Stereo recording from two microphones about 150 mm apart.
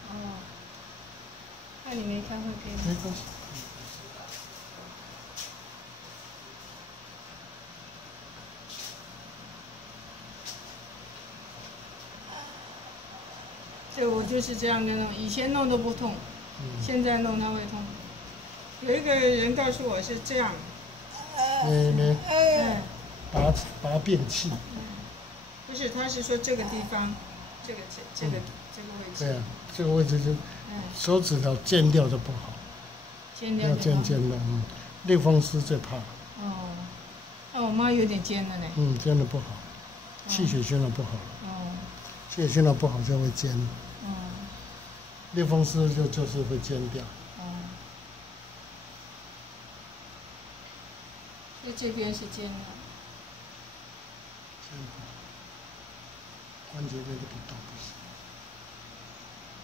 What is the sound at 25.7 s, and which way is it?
A woman's voice, 45° right (ahead or behind).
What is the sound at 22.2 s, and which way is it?
A child's voice, 35° right (ahead or behind).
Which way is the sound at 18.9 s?
45° right (ahead or behind).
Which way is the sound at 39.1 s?
10° left (ahead or behind).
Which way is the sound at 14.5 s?
45° right (ahead or behind).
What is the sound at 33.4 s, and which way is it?
A woman's voice, 45° right (ahead or behind).